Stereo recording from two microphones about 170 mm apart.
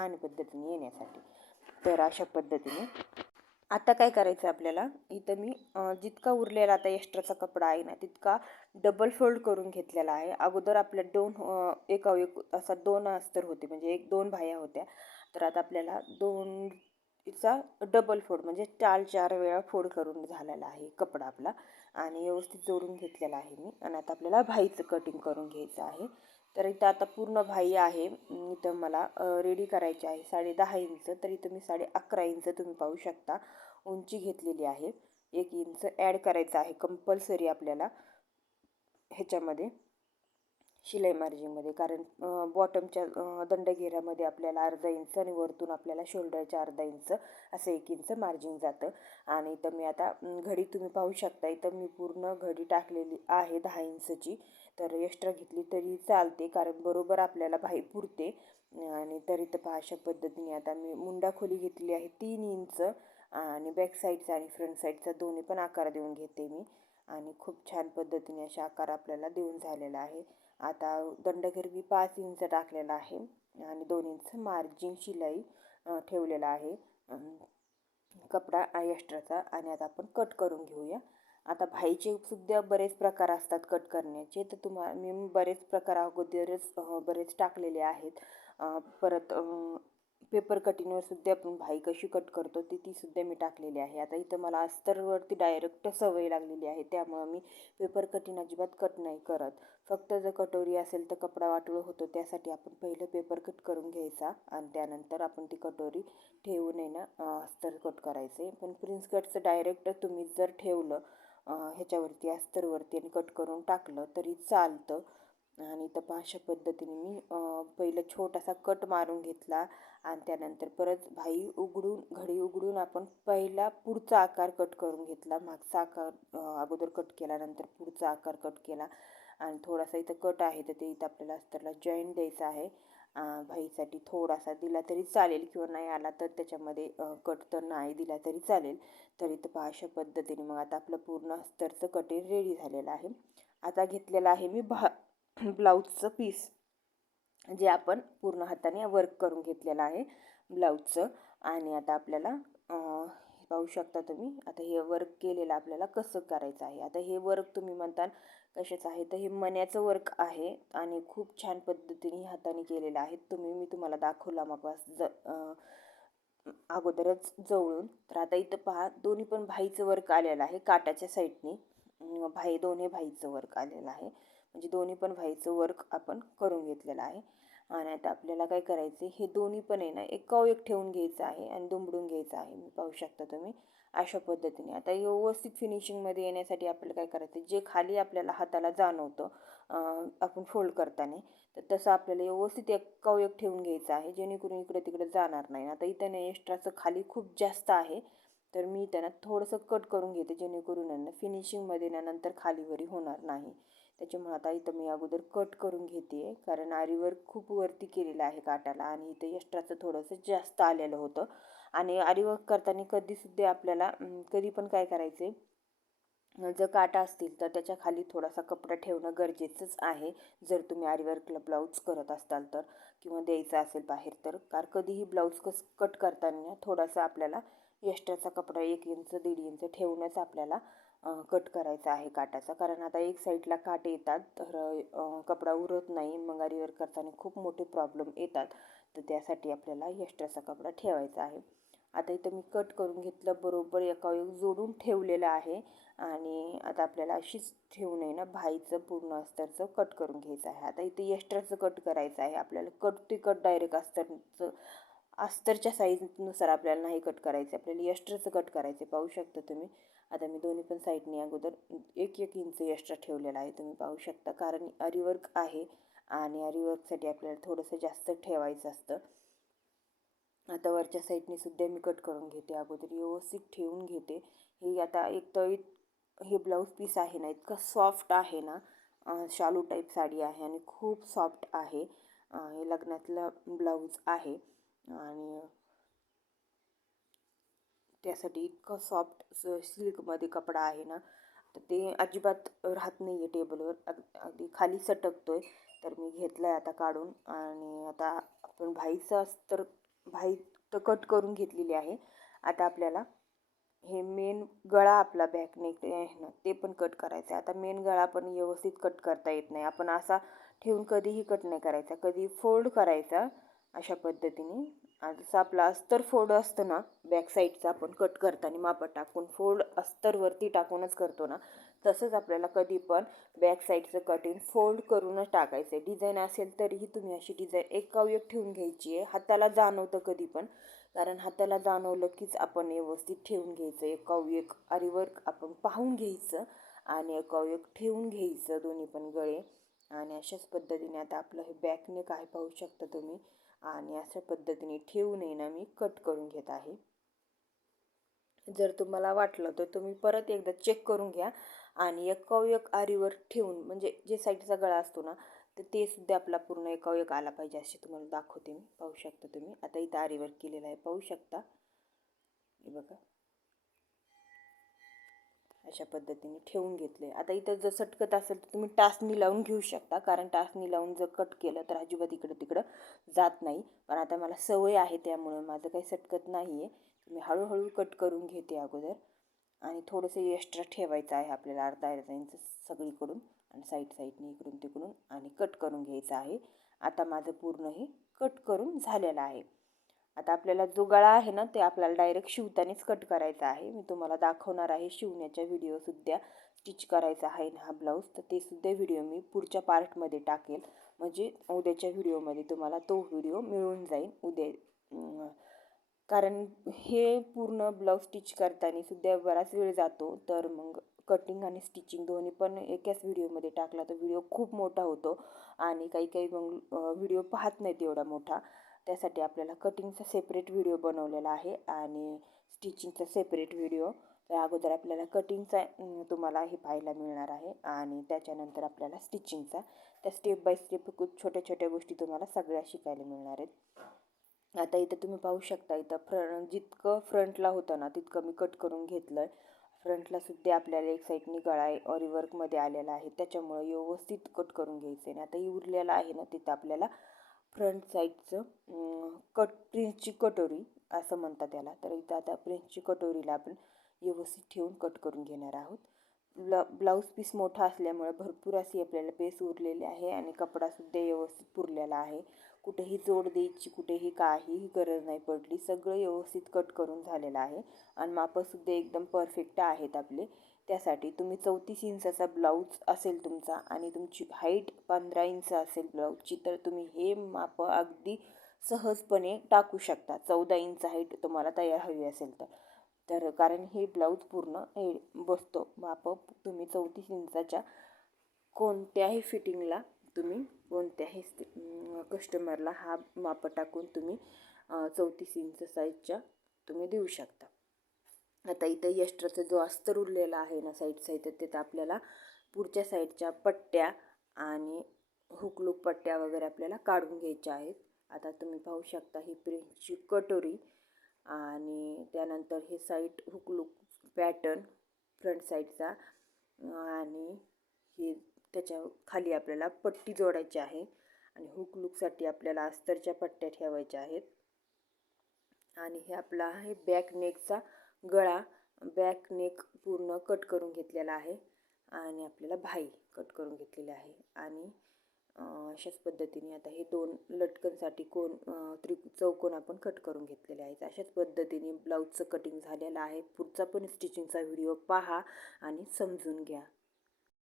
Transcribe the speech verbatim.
छान पद्धतीने येण्यासाठी. तर अशा पद्धतीने आता काय करायचं आपल्याला, इथं मी जितका उरलेला आता एक्स्ट्राचा कपडा आहे ना तितका डबल फोल्ड करून घेतलेला आहे. अगोदर आपल्या दोन एका एक असा दोन अस्तर होते, म्हणजे एक दोन बाह्या होत्या. तर आता आपल्याला दोन चा डबल फोल्ड म्हणजे चार चार वेळा फोल्ड करून झालेला आहे कपडा आपला आणि व्यवस्थित जोडून घेतलेला आहे मी. आणि आता आपल्याला बाहीचं कटिंग करून घ्यायचं आहे. तर इथं आता पूर्ण बाही आहे, इथं मला रेडी करायची आहे साडे दहा इंच. तर इथं मी साडे अकरा इंच तुम्ही पाहू शकता उंची घेतलेली आहे. एक इंच ॲड करायचं आहे कंपल्सरी आपल्याला ह्याच्यामध्ये शिलाई मार्जिनमध्ये, कारण बॉटमच्या दंडघेऱ्यामध्ये आपल्याला अर्धा इंच आणि वरतून आपल्याला शोल्डरच्या अर्धा इंच असं एक इंच मार्जिन जातं. आणि इथं मी आता घडी तुम्ही पाहू शकता, इथं मी पूर्ण घडी टाकलेली आहे दहा इंचची. तर एक्स्ट्रा घेतली तरी चालते, कारण बरोबर आपल्याला बाही पुरते. आणि तर इथं पहा अशा पद्धतीने आता मी मुंडा खोली घेतली आहे तीन इंच आणि बॅक साईडचा आणि फ्रंट साईडचा दोन्ही पण आकार देऊन घेते मी. आणि खूप छान पद्धतीने अशा आकार आपल्याला देऊन झालेला आहे. आता दंडघेर मी पाच इंच टाकलेला आहे आणि दोन इंच मार्जिन शिलाई ठेवलेला आहे कपडा एक्स्ट्राचा. आणि आता आपण कट करून घेऊया. आता बाहीचे सुद्धा बरेच प्रकार असतात कट करण्याचे, तर तुम्हाला मी बरेच प्रकार अगोदरच बरेच टाकलेले आहेत. परत पेपर कटिंगवर सुद्धा आपण बाही कशी कट करतो ती ती सुद्धा मी टाकलेली आहे. आता इथं मला अस्तरवरती डायरेक्ट सवय लागलेली आहे, त्यामुळं मी पेपर कटिंग अजिबात कट नाही करत. फक्त जर कटोरी असेल तर कपडा वाटोळं होतो, त्यासाठी आपण पहिलं पेपर कट करून घ्यायचा आणि त्यानंतर आपण ती कटोरी ठेवून आहे ना अस्तर कट करायचे. पण प्रिन्स कटचं डायरेक्ट तुम्ही जर ठेवलं ह्याच्यावरती अस्तरवरती आणि कट करून टाकलं तरी चालतं. आणि तर अशा पद्धतीने मी पहिलं छोटासा कट मारून घेतला आणि त्यानंतर परत बाही उघडून घडी उघडून आपण पहिला पुढचा आकार कट करून घेतला. मागचा आकार अगोदर कट केला, नंतर पुढचा आकार कट केला आणि थोडासा इथं कट आहे तर ते इथं आपल्याला अस्तरला जॉईंट द्यायचा आहे. बाहीसाठी थोडासा दिला तरी चालेल किंवा नाही आला तर त्याच्यामध्ये कट तर नाही दिला तरी चालेल. तर इथं अशा पद्धतीने मग आता आपलं पूर्ण अस्तरचं कटिंग रेडी झालेलं आहे. आता घेतलेलं आहे मी भा ब्लाऊजचं पीस, जे आपण पूर्ण हाताने वर्क करून घेतलेलं आहे ब्लाऊजचं. आणि आता आपल्याला पाहू शकता तुम्ही आता हे वर्क केलेलं आपल्याला कसं करायचं आहे. आता हे वर्क तुम्ही म्हणता कशाचं आहे, तर हे मण्याचं वर्क आहे आणि खूप छान पद्धतीने हाताने केलेलं आहे. तुम्ही मी तुम्हाला दाखवला मग ज अगोदरच जवळून. तर आता इथं पहा दोन्ही पण बाहीचं वर्क आलेलं आहे, काटाच्या साईडने बाही दोन्ही बाहीचं वर्क आलेलं आहे, म्हणजे दोन्ही पण बाहीचं वर्क आपण करून घेतलेलं आहे. आणि आता आपल्याला काय करायचं, हे दोन्ही पण आहे ना एकावर एक ठेवून घ्यायचं आहे आणि दुमडून घ्यायचं आहे. मी पाहू शकता तुम्ही अशा पद्धतीने. आता व्यवस्थित फिनिशिंगमध्ये येण्यासाठी आपल्याला काय करायचं, जे खाली आपल्याला हाताला जाणवतं आपण फोल्ड करताना, तर तसं आपल्याला व्यवस्थित एकावर एक ठेवून घ्यायचं आहे, जेणेकरून इकडे तिकडे जाणार नाही. आता इथं नाही एक्स्ट्राचं खाली खूप जास्त आहे, तर मी त्यांना थोडंसं कट करून घेते, जेणेकरून ना फिनिशिंगमध्ये ना नंतर खालीवरी होणार नाही. त्याच्यामुळे आता इथं मी अगोदर कट करून घेते, कारण आरीवर खूप वरती केलेलं आहे काटाला आणि इथं एक्स्ट्राचं थोडंसं जास्त आलेलं होतं. आणि आरीवर्क करताना कधीसुद्धा आपल्याला कधी पण काय करायचं आहे, जर काटा असतील तर त्याच्या खाली थोडासा कपडा ठेवणं गरजेचंच आहे, जर तुम्ही आरीवर्कला ब्लाऊज करत असाल तर किंवा द्यायचं असेल बाहेर तर. कारण कधीही ब्लाऊज कस कट करताना थोडासा आपल्याला एक्स्ट्राचा कपडा एक इंच दीड इंच ठेवूनच आपल्याला कट करायचा आहे काटाचा, कारण आता एक साईडला काट येतात तर कपडा उरत नाही, मग आरीवर्क करताना खूप मोठे प्रॉब्लेम येतात. तर त्यासाठी आपल्याला एक्स्ट्राचा कपडा ठेवायचा आहे. आता इथं मी कट करून घेतलं, बरोबर एका एक जोडून ठेवलेलं आहे. आणि आता आपल्याला अशीच ठेवून आहे ना बाहीचं पूर्ण अस्तरचं कट करून घ्यायचं आहे. आता इथे एक्स्ट्राचं कट करायचं आहे आपल्याला, कट ते कट डायरेक्ट अस्तरचं अस्तरच्या साईजनुसार आपल्याला नाही कट करायचं, आपल्याला एक्स्ट्राचं कट करायचं. पाहू शकता तुम्ही आता मी दोन्ही पण साईडने अगोदर एक एक इंच एक्स्ट्रा ठेवलेला आहे, तुम्ही पाहू शकता, कारण आरीवर्क आहे आणि आरीवर्कसाठी आपल्याला थोडंसं जास्त ठेवायचं असतं. आता वरच्या साईडने सुद्धा मी कट करून घेते, अगोदर व्यवस्थित ठेवून घेते. हे आता एक तर हे ब्लाऊज पीस आहे ना इतकं सॉफ्ट आहे ना, शालू टाईप साडी आहे आणि खूप सॉफ्ट आहे. हे लग्नातला ब्लाऊज आहे आणि त्यासाठी इतकं सॉफ्ट सिल्कमध्ये कपडा आहे ना, तर ते अजिबात राहत नाही आहे टेबलवर, अग अगदी खाली सटकतो आहे. तर मी घेतला आहे आता काढून. आणि आता आपण भाईचं अस्तर भाई तर कट करून घेतलेली आहे. आता आपल्याला हे मेन गळा आपला बॅक नेक आहे ना, ते पण कट करायचं आहे. आता मेन गळा पण व्यवस्थित कट करता येत नाही, आपण असा ठेवून कधीही कट नाही करायचा, कधी फोल्ड करायचा अशा पद्धतीने. जसं आपला अस्तर फोल्ड असतं ना बॅक साईडचा, आपण कट करताना मापं टाकून फोल्ड अस्तरवरती टाकूनच करतो ना, तसंच आपल्याला कधी पण बॅक साईडचं कटिंग फोल्ड करूनच टाकायचं आहे. डिझाईन असेल तरीही तुम्ही अशी डिझाईन एकावर एक ठेवून घ्यायची आहे. हाताला जाणवतं कधी पण, कारण हाताला जाणवलं कीच आपण व्यवस्थित ठेवून घ्यायचं. एकावर एक आरीवर्क आपण पाहून घ्यायचं आणि एकावर एक ठेवून घ्यायचं दोन्ही पण गळे. आणि अशाच पद्धतीने आता आपलं हे बॅक नेक आहे, पाहू शकता तुम्ही. आणि अशा पद्धतीने ठेवून ना मी कट करून घेत आहे. जर तुम्हाला वाटलं तर तुम्ही परत एकदा चेक करून घ्या आणि एकावर एक आरीवर ठेवून, म्हणजे जे साईडचा गळा असतो ना, तर ते सुद्धा आपला पूर्ण एकावर एक आला पाहिजे, असे तुम्हाला दाखवते मी. पाहू शकता तुम्ही. आता इथं आरीवर्क केलेलं आहे, पाहू शकता. हे बघा अशा पद्धतीने ठेवून घेतले. आता इथं जर सटकत असेल तर तुम्ही टाचणी लावून घेऊ शकता, कारण टाचणी लावून जर कट केलं तर अजिबात इकडं तिकडं जात नाही. पण आता मला सवय आहे त्यामुळं माझं काही सटकत नाही आहे. मी हळूहळू कट करून घेते अगोदर. आणि थोडंसं एक्स्ट्रा ठेवायचं आहे आपल्याला, अर्धा अर्धा इंच सगळीकडून आणि साईड साईडने इकडून तिकडून, आणि कट करून घ्यायचं आहे. आता माझं पूर्ण हे कट करून झालेलं आहे. आता आपल्याला जो गळा आहे ना, ते आपल्याला डायरेक्ट शिवतानीच कट करायचा आहे. मी तुम्हाला दाखवणार आहे शिवण्याच्या व्हिडिओसुद्धा, स्टिच करायचा आहे ना हा ब्लाऊज, तर ते सुद्धा व्हिडिओ मी पुढच्या पार्टमध्ये टाकेल. म्हणजे उद्याच्या व्हिडिओमध्ये तुम्हाला तो व्हिडिओ मिळून जाईल उद्या. कारण हे पूर्ण ब्लाऊज स्टिच करताना सुद्धा बराच वेळ जातो, तर मग कटिंग आणि स्टिचिंग दोन्ही पण एकाच व्हिडिओमध्ये टाकला तर व्हिडिओ खूप मोठा होतो आणि काही काही मग व्हिडिओ पाहत नाहीत एवढा मोठा. त्यासाठी आपल्याला कटिंगचा सेपरेट व्हिडिओ बनवलेला आहे आणि स्टिचिंगचा सेपरेट व्हिडिओ. तर अगोदर आपल्याला कटिंगचा तुम्हाला हे पाहायला मिळणार आहे आणि त्याच्यानंतर आपल्याला स्टिचिंगचा. त्या स्टेप बाय स्टेप खूप छोट्या छोट्या गोष्टी तुम्हाला सगळ्या शिकायला मिळणार आहेत. आता इथं तुम्ही पाहू शकता, इथं फ्र जितकं फ्रंटला होतं ना तितकं मी कट करून घेतलं आहे. फ्रंटला सुद्धा आपल्याला एक साईडनी गळा आरीवर्कमध्ये आलेला आहे, त्याच्यामुळं व्यवस्थित कट करून घ्यायचं आहे. आता उरलेलं आहे ना तिथं आपल्याला फ्रंट साईडचं कट प्रिन्सची कटोरी असं म्हणतात त्याला. तर इथं आता प्रिन्सची कटोरीला आपण व्यवस्थित ठेवून कट करून घेणार आहोत. ब्ला ब्लाऊज पीस मोठा असल्यामुळे भरपूर अशी आपल्याला पेस उरलेली आहे आणि कपडासुद्धा व्यवस्थित पुरलेला आहे. कुठेही जोड द्यायची कुठेही काहीही गरज नाही पडली, सगळं व्यवस्थित कट करून झालेलं आहे आणि मापंसुद्धा एकदम परफेक्ट आहेत आपले. त्यासाठी तुम्ही चौतीस इंचाचा ब्लाऊज असेल तुमचा आणि तुमची हाईट पंधरा इंच असेल ब्लाऊजची, तर तुम्ही हे माप अगदी सहजपणे टाकू शकता. चौदा इंच हाईट तुम्हाला तयार हवी असेल तर तर कारण हे ब्लाऊज पूर्ण हे बसतो. माप तुम्ही चौतीस इंचाच्या कोणत्याही फिटिंगला तुम्ही कोणत्याही कस्टमरला हा माप टाकून तुम्ही चौतीस इंच साईजच्या तुम्ही देऊ शकता. आता इथं एक्स्ट्राचा जो अस्तर उरलेला आहे ना साईड साईड, तिथं आपल्याला पुढच्या साईडच्या पट्ट्या आणि हुकलूक पट्ट्या वगैरे आपल्याला काढून घ्यायच्या आहेत. आता तुम्ही पाहू शकता ही प्रिन्सची कटोरी आणि त्यानंतर हे साईड हुकलूक पॅटर्न फ्रंट साईडचा आणि हे त्याच्या खाली आपल्याला पट्टी जोडायची आहे आणि हुकलूकसाठी आपल्याला अस्तरच्या पट्ट्या ठेवायच्या आहेत. आणि हे आपला आहे बॅक नेकचा गळा, बॅक नेक पूर्ण कट करून घेतलेला आहे आणि आपल्याला भाई कट करून घेतलेली आहे. आणि अशाच पद्धतीने आता हे दोन लटकनसाठी कोण त्रि चौकोन आपण कट करून घेतलेले आहेत. अशाच पद्धतीने ब्लाऊजचं कटिंग झालेलं आहे. पुढचा पण स्टिचिंगचा व्हिडिओ पहा आणि समजून घ्या.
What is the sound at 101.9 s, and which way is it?
Speech, 5° right (ahead or behind).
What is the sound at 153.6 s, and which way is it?
A woman's voice, centre (ahead or behind).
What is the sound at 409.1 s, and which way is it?
A woman's voice, 30° right (ahead or behind).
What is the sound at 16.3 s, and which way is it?
A woman's voice, 20° right (ahead or behind).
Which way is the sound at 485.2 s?
30° right (ahead or behind).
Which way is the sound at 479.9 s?
20° right (ahead or behind).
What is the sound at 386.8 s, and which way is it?
A woman's voice, 30° right (ahead or behind).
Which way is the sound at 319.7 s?
40° right (ahead or behind).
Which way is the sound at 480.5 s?
35° right (ahead or behind).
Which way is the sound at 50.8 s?
30° right (ahead or behind).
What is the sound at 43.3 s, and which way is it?
Speech, 30° right (ahead or behind).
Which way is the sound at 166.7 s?
15° right (ahead or behind).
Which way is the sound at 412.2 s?
35° right (ahead or behind).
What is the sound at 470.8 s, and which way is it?
Speech, 35° right (ahead or behind).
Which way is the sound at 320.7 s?
35° right (ahead or behind).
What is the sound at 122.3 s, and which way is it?
Speech, 35° right (ahead or behind).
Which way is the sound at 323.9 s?
40° right (ahead or behind).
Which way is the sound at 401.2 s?
30° right (ahead or behind).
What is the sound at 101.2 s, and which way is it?
A woman's voice, 25° right (ahead or behind).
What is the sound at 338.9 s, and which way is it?
Speech, 30° right (ahead or behind).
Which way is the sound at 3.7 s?
10° left (ahead or behind).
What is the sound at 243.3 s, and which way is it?
A woman's voice, 30° right (ahead or behind).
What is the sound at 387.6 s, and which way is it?
A woman's voice, 5° left (ahead or behind).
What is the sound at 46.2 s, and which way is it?
Speech, 30° right (ahead or behind).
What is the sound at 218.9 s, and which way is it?
Speech, 20° right (ahead or behind).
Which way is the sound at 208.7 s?
20° right (ahead or behind).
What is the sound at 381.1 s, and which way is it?
Speech, 35° right (ahead or behind).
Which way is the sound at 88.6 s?
25° right (ahead or behind).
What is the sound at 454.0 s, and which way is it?
Speech, centre (ahead or behind).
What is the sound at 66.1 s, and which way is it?
A woman's voice, 5° right (ahead or behind).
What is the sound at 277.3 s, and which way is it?
A woman's voice, 10° right (ahead or behind).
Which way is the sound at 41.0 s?
25° right (ahead or behind).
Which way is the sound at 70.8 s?
25° right (ahead or behind).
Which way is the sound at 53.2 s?
10° right (ahead or behind).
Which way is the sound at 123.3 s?
Centre (ahead or behind).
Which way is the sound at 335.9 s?
15° right (ahead or behind).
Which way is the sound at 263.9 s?
5° right (ahead or behind).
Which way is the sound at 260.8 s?
5° right (ahead or behind).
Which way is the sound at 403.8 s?
35° right (ahead or behind).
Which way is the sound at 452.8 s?
30° right (ahead or behind).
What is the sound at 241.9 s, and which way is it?
A woman's voice, 5° right (ahead or behind).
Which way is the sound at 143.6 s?
Centre (ahead or behind).